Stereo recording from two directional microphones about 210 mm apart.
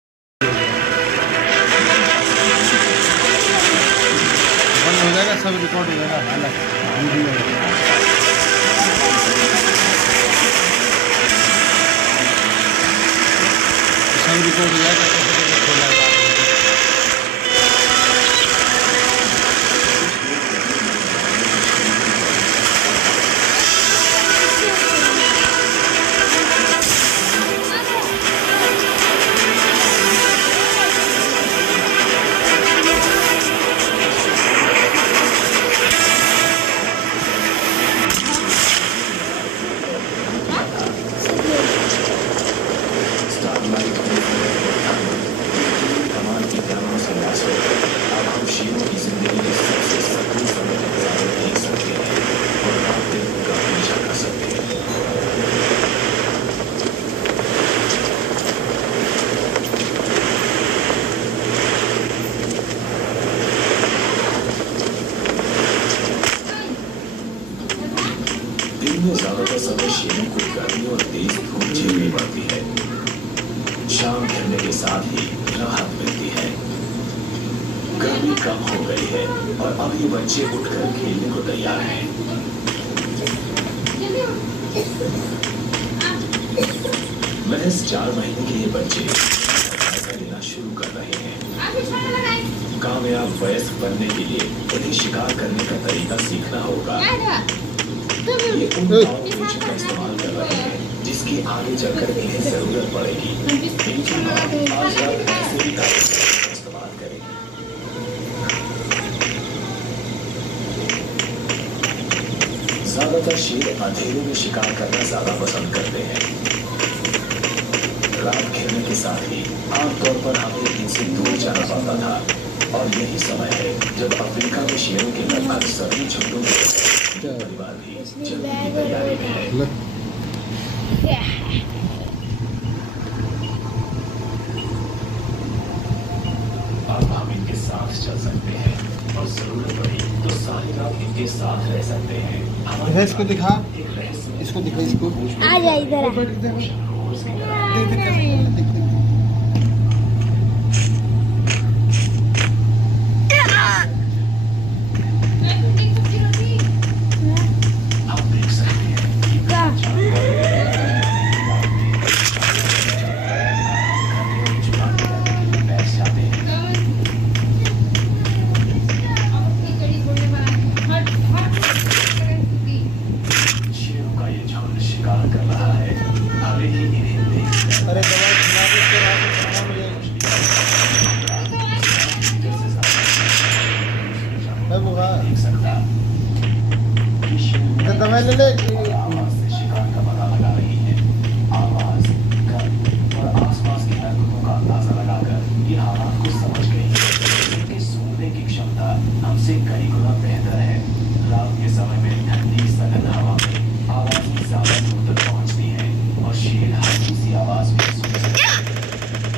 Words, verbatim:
हो जाएगा, सब रिकॉर्ड हो जाएगा। सब रिकॉर्ड हो जाएगा। ज्यादातर समय शेरों को गर्मी और तेज धूप झेलनी पड़ती है। शाम ढलने के साथ ही राहत मिलती है। गर्मी कम हो गई है और अब ये बच्चे उठकर खेलने को तैयार हैं। महज चार महीने के ये बच्चे पैसा लेना शुरू कर रहे हैं। कामयाब वयस्क बनने के लिए इन्हें शिकार करने का तरीका सीखना होगा। ये उन चीजों का इस्तेमाल कर रहे हैं जिसकी आगे चलकर इन्हें जरूरत पड़ेगी। आज रात ऐसे ही का इस्तेमाल करेगी। ज्यादातर शेर अंधेरे में शिकार करना ज्यादा पसंद करते हैं। रात खेलने के साथ ही आमतौर पर हमें इनसे दूर जाना पड़ता था और यही समय है जब अफ्रीका में शेरों के लगभग सभी झुंडों के परिवार भी जल्दी की तैयारी में है। अब हम इनके साथ चल सकते हैं और जरूरत पड़ी तो सारी रात इनके साथ रह सकते हैं। इसको दिखा, इसको दिखा, इसको आ जा इधर। दवाई ले ले। आवाज से शिकार का पता लगा रही है। आवाज, घर और आसपास की हरकतों का अंदाजा लगाकर ये हालात को समझ गई है। इनके सूंघने की क्षमता हमसे कई गुना बेहतर है। रात के समय में ठंडी सघन हवा में आवाज ज्यादा दूर तक पहुंचती है और शेर हल्की सी आवाज भी सुन सकते हैं।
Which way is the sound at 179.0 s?
45° right (ahead or behind).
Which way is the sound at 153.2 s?
50° right (ahead or behind).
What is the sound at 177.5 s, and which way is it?
Music, 45° right (ahead or behind).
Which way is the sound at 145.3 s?
20° left (ahead or behind).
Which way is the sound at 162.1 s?
45° right (ahead or behind).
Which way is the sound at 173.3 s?
45° right (ahead or behind).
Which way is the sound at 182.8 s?
45° right (ahead or behind).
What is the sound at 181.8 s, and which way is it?
Music, 45° right (ahead or behind).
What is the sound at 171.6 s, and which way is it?
Coin, 45° right (ahead or behind).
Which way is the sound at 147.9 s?
50° left (ahead or behind).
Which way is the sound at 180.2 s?
45° right (ahead or behind).